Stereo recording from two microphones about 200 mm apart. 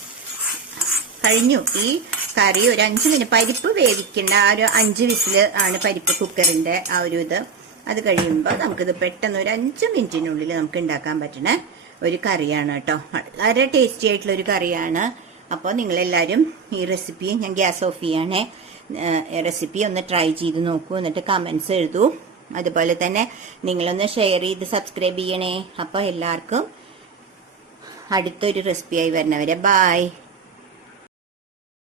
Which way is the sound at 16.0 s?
55° right (ahead or behind).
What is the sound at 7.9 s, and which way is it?
Speech, 60° right (ahead or behind).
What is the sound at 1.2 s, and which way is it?
Speech, 60° right (ahead or behind).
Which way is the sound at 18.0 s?
25° right (ahead or behind).